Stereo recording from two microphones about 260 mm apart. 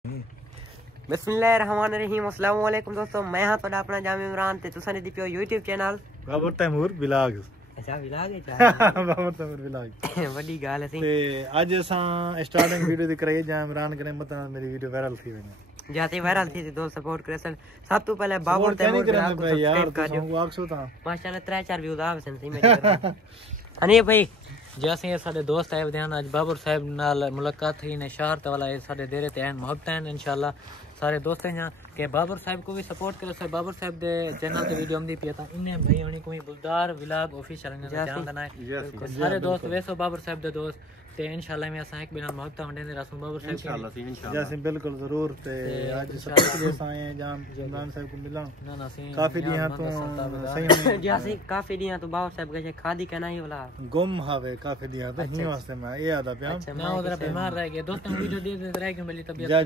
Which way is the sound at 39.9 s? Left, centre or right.
Centre.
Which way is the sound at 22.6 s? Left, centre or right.
Right.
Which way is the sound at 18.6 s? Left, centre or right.
Centre.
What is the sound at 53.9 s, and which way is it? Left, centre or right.
Speech, centre.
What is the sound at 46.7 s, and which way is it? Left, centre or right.
Speech, centre.